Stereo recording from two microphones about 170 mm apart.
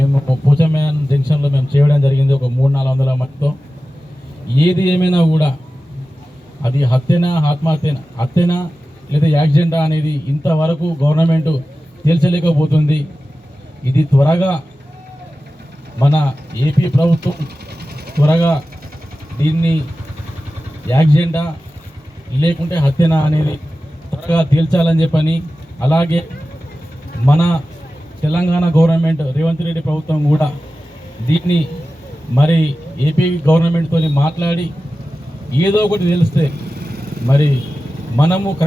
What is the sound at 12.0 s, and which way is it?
A man's voice, 25° left (ahead or behind).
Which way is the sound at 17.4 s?
70° right (ahead or behind).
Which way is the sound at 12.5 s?
10° left (ahead or behind).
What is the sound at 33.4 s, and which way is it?
A man's voice, 10° left (ahead or behind).